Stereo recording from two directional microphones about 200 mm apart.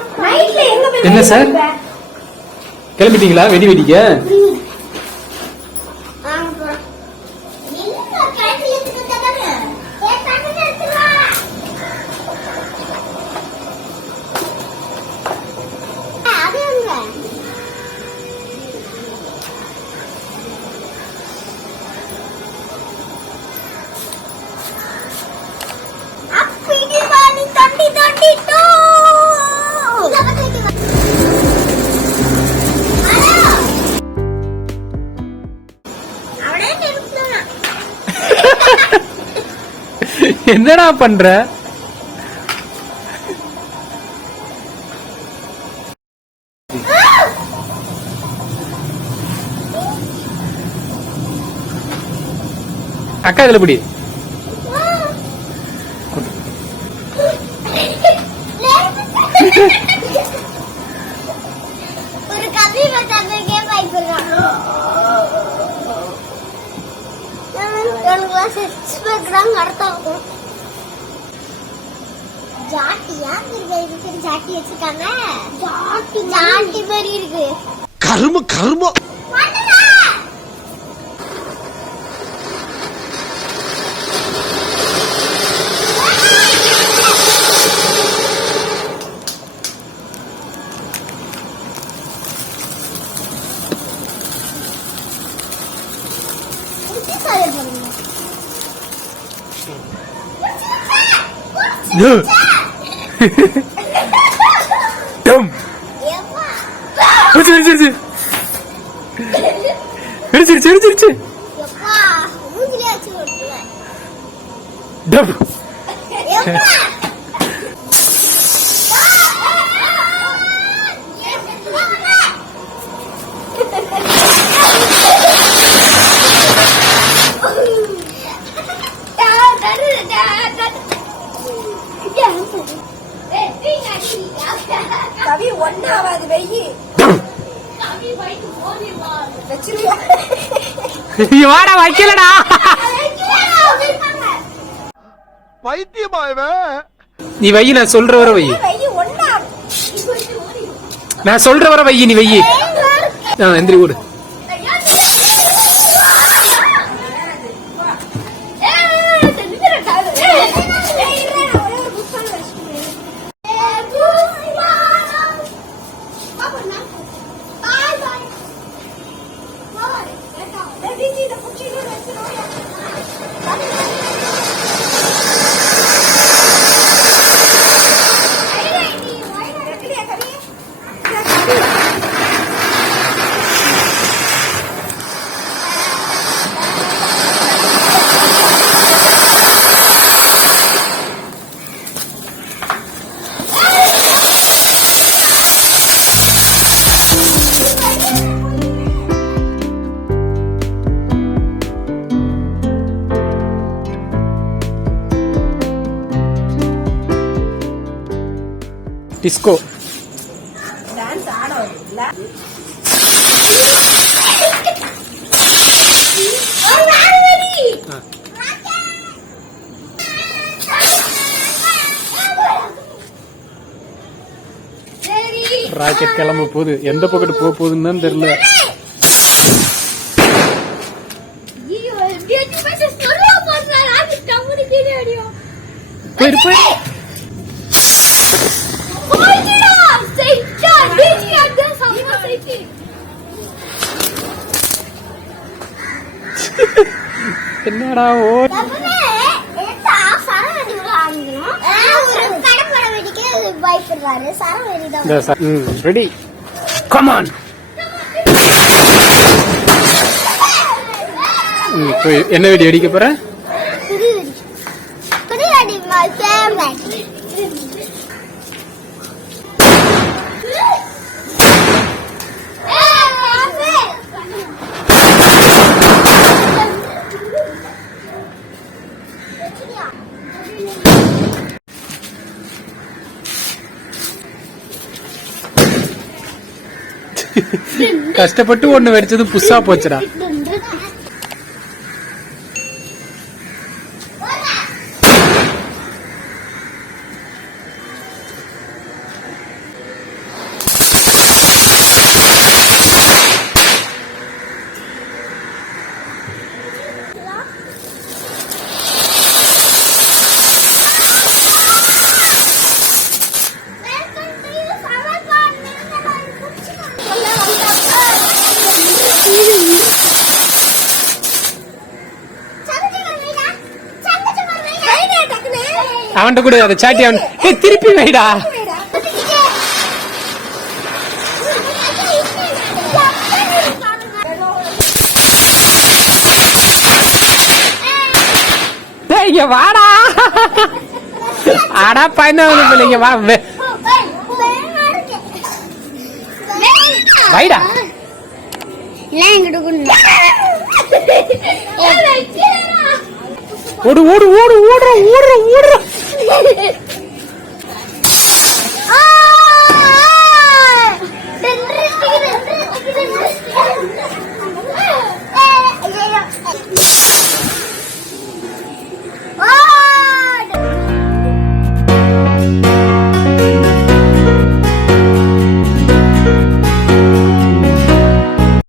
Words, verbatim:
என்ன சார் கிளம்பிட்டீங்களா வெடி வெடிக்க? என்னடா பண்ற? அக்கா இதுல பிடி. ஒரு கபி மச்சானுக்கே பைக்குறான். நான் கிளாஸ் எக்ஸ்பெக்ட்றாங்க அர்த்தம். ஜாட்டியா இருக்கு, ஜாட்டி வச்சிருக்காங்க. ஜாட்டி ஜாட்டி மாதிரி இருக்கு. கர்ம கர்ம கவி ஒன்னாவது வெயி வாடா வைக்கலடா. பைத்தியமா நீ வை, நான் சொல்ற வர வை, நான் சொல்ற வர வை, நீ வை. எந்திரி ஓடு. డిస్కో ராக்கெட் கிளம்ப போகுது. எந்த பக்கத்து போக போகுதுன்னு தான் தெரியல. என்னடா ஓ ரெடி கமான். என்ன வெடி அடிக்க போற? கஷ்டப்பட்டு ஒண்ணு வெடிச்சது புதுசா போச்சுடா. அவன்கிட்ட கூட அதை சாட்டி அவன் திருப்பி வைடா. இங்க வாடா. ஆடா பையன் பிள்ளைங்க வா வைடா. ஓடு ஓடு ஓடு ஓடுற ஓடுற ஓடுற.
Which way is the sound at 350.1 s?
55° right (ahead or behind).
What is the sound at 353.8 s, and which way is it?
Speech, centre (ahead or behind).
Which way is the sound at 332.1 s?
Centre (ahead or behind).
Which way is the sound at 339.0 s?
10° left (ahead or behind).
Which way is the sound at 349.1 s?
50° right (ahead or behind).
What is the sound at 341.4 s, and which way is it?
Fowl, 5° left (ahead or behind).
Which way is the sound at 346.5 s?
40° right (ahead or behind).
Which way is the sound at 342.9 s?
Centre (ahead or behind).